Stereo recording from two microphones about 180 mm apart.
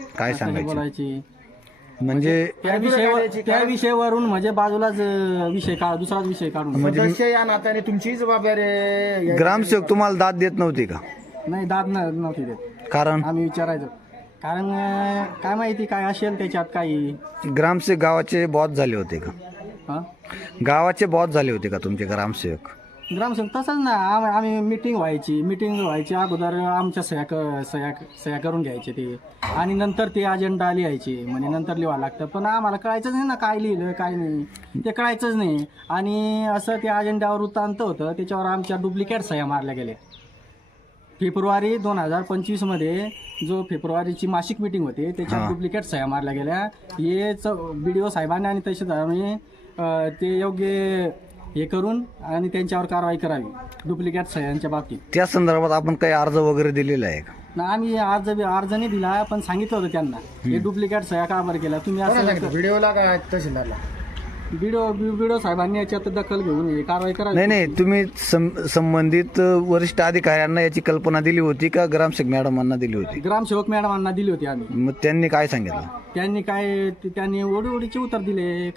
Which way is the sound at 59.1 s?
Centre (ahead or behind).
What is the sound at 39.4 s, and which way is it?
Speech, centre (ahead or behind).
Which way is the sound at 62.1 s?
65° right (ahead or behind).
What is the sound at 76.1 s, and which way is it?
Speech, centre (ahead or behind).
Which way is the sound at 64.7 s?
5° right (ahead or behind).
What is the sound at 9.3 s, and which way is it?
A man's voice, 15° right (ahead or behind).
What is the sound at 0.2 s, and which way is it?
A man's voice, 10° right (ahead or behind).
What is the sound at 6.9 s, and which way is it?
Speech, 70° right (ahead or behind).